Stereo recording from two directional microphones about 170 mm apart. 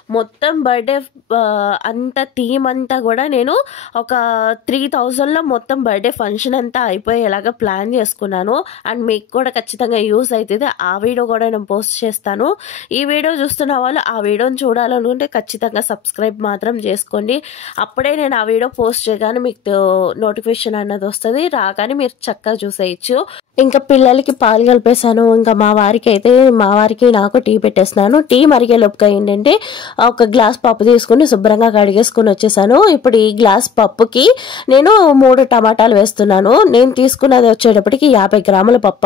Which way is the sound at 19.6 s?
35° left (ahead or behind).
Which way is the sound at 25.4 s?
40° left (ahead or behind).